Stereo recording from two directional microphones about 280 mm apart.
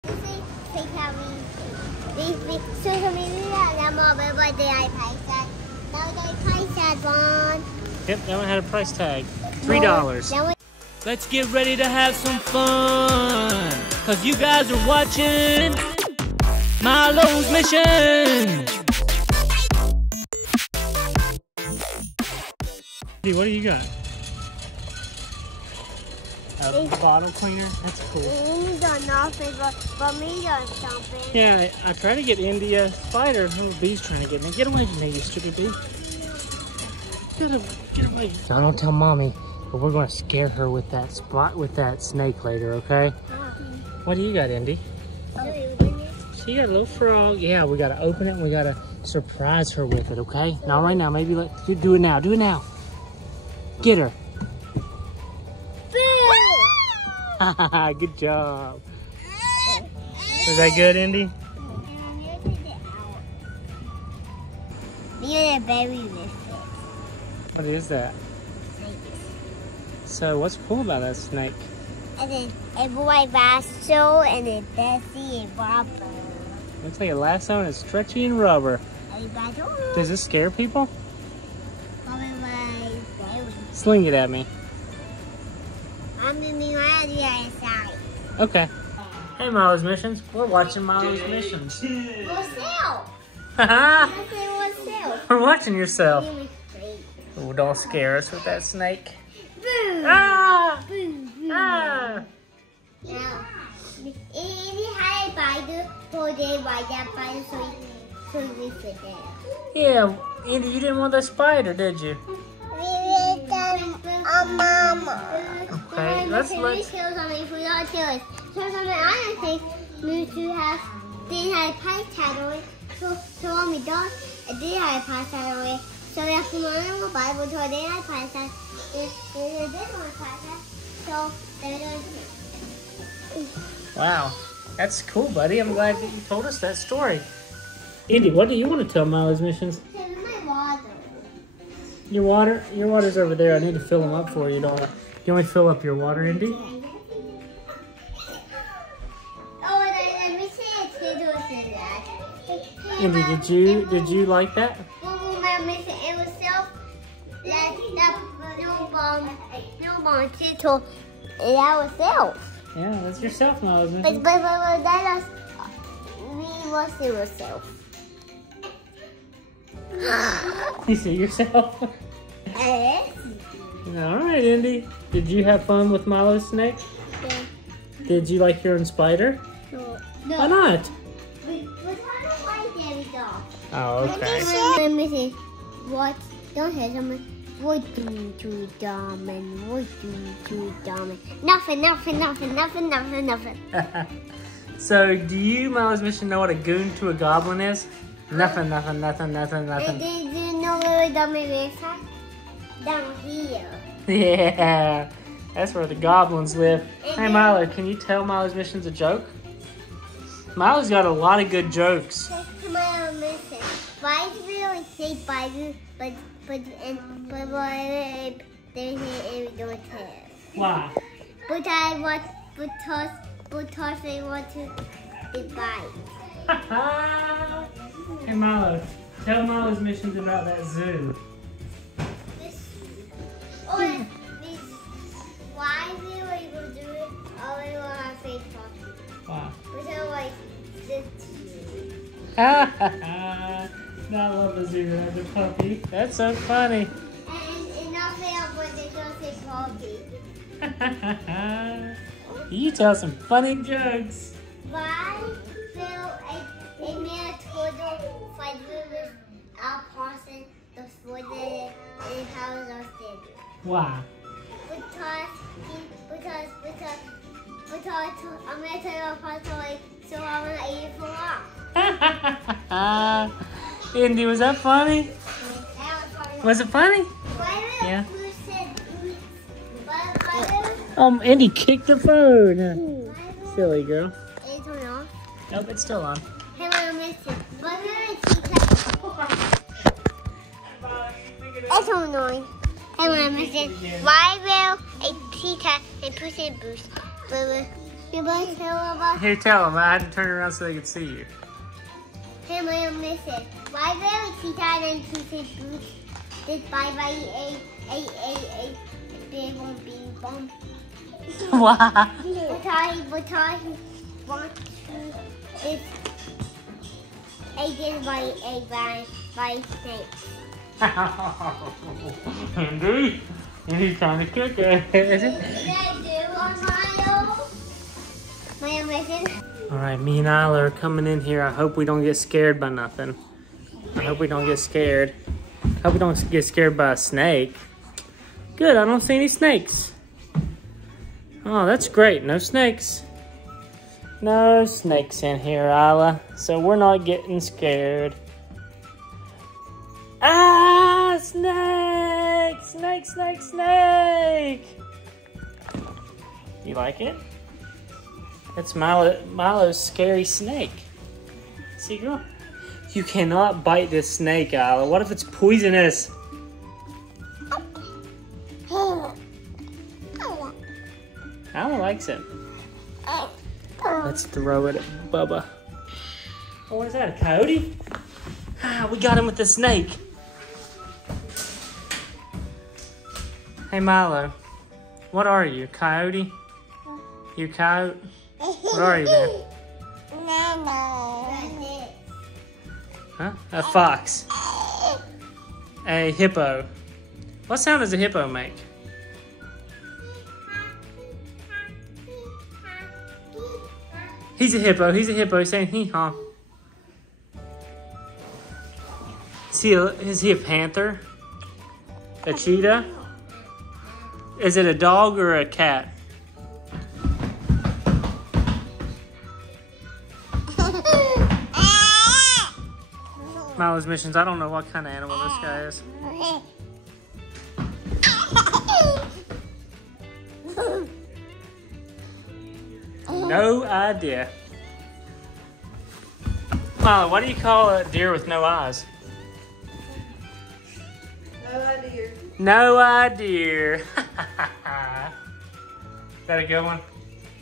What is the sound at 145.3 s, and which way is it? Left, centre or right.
Speech, right.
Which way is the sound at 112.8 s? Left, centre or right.
Centre.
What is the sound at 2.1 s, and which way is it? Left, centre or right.
A child's voice, centre.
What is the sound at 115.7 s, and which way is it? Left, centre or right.
Music, centre.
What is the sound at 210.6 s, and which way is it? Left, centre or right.
Speech, centre.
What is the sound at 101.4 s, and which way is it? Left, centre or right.
Speech, centre.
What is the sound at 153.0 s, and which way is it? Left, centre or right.
Speech, centre.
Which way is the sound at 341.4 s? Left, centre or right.
Centre.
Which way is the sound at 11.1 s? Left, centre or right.
Centre.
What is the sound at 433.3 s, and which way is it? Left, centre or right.
Speech, centre.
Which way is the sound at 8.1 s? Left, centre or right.
Centre.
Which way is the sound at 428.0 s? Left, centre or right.
Right.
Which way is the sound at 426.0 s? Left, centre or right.
Right.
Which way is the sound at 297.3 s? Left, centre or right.
Centre.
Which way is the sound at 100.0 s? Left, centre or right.
Centre.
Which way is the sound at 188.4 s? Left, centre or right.
Centre.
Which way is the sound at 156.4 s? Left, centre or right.
Right.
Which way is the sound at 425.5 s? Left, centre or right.
Centre.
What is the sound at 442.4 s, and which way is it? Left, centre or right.
Speech, centre.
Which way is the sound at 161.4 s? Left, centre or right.
Centre.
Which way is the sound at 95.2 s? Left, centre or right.
Centre.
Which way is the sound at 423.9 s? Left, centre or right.
Centre.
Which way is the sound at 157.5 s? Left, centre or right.
Right.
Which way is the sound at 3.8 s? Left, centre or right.
Right.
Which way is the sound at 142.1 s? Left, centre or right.
Centre.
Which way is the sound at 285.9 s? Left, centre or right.
Centre.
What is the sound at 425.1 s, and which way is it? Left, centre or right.
Speech, right.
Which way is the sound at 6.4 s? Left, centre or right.
Right.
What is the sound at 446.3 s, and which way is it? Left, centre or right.
Speech, centre.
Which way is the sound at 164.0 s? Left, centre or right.
Centre.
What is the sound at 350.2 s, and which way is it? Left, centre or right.
Female singing, centre.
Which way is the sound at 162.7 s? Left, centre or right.
Left.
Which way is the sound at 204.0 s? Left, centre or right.
Centre.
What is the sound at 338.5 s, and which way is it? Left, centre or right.
Speech, centre.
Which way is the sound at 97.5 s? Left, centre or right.
Centre.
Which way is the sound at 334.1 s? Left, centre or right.
Centre.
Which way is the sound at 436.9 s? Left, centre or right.
Centre.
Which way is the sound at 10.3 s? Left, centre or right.
Right.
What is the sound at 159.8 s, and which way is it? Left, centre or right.
Music, right.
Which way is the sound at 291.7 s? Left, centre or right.
Centre.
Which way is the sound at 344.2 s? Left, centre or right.
Centre.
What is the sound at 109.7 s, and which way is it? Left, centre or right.
A woman's voice, centre.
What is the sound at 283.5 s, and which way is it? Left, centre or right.
Speech, right.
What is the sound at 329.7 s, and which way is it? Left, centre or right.
Speech, centre.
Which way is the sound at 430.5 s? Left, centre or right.
Centre.